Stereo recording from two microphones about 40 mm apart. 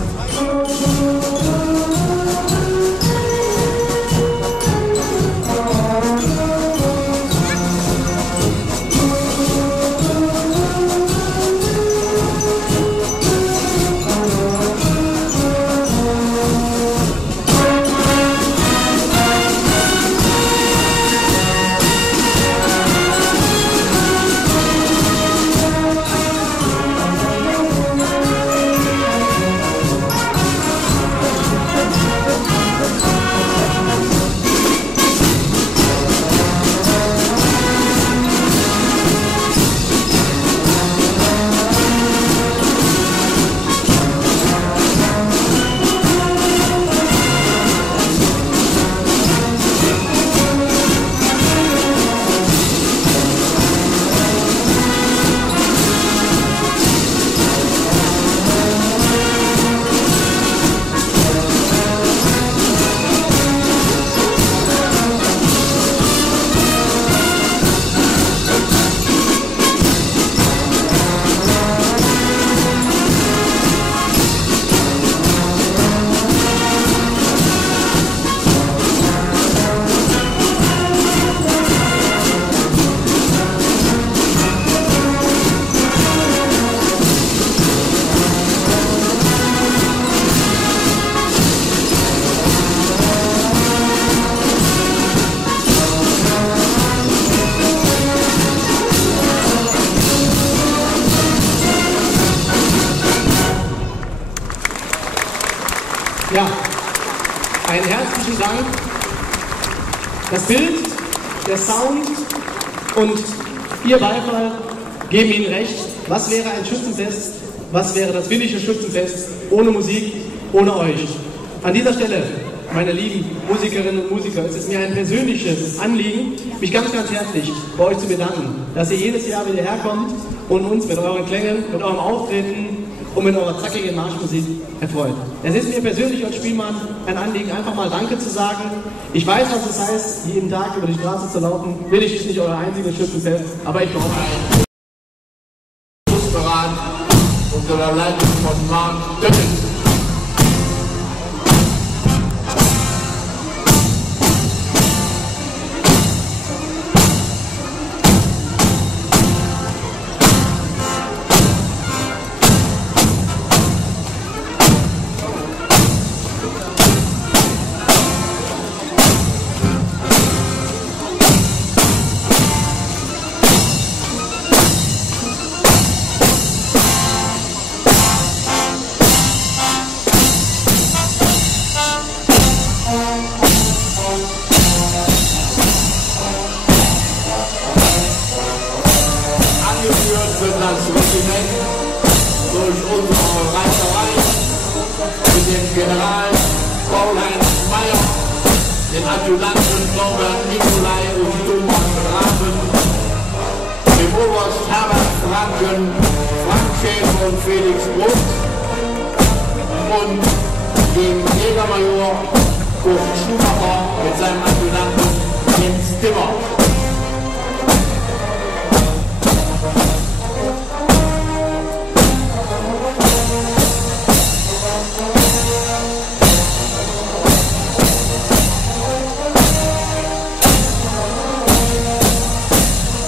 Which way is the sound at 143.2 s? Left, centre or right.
Left.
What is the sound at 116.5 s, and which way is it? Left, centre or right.
A man's voice, left.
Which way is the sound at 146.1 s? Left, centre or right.
Centre.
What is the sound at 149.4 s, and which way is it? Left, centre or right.
Music, centre.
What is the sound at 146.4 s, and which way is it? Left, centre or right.
Music, left.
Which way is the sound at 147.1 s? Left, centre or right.
Centre.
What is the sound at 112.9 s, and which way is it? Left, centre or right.
A man's voice, left.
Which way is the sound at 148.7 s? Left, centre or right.
Left.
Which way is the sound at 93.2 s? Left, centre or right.
Centre.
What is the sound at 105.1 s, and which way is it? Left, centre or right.
Applause, left.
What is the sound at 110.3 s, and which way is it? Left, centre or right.
A man's voice, left.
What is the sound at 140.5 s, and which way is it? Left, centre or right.
A man's voice, left.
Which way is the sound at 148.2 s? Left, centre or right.
Centre.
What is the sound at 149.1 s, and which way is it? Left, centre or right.
Speech, centre.